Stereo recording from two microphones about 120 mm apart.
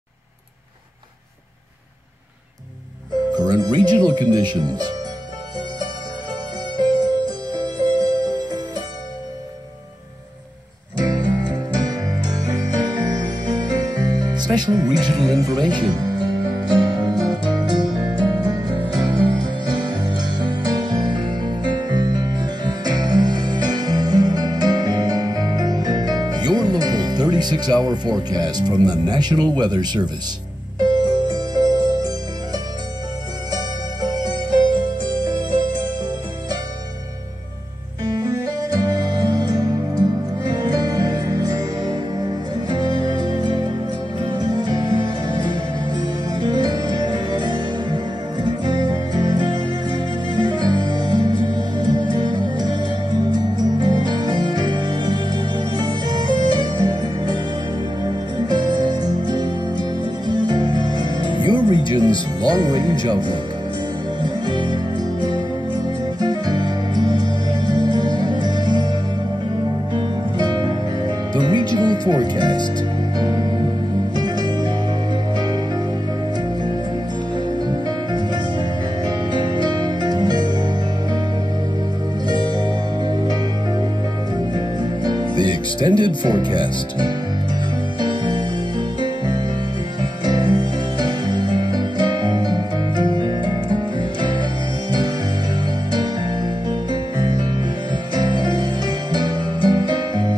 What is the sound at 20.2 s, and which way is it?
Music, 35° right (ahead or behind).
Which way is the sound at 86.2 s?
40° right (ahead or behind).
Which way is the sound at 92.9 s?
45° left (ahead or behind).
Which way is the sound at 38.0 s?
35° right (ahead or behind).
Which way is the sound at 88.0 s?
40° right (ahead or behind).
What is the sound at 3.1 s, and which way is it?
Music, 35° right (ahead or behind).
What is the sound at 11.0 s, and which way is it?
Music, 35° right (ahead or behind).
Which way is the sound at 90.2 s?
35° right (ahead or behind).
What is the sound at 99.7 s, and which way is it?
Music, 35° right (ahead or behind).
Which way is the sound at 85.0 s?
35° right (ahead or behind).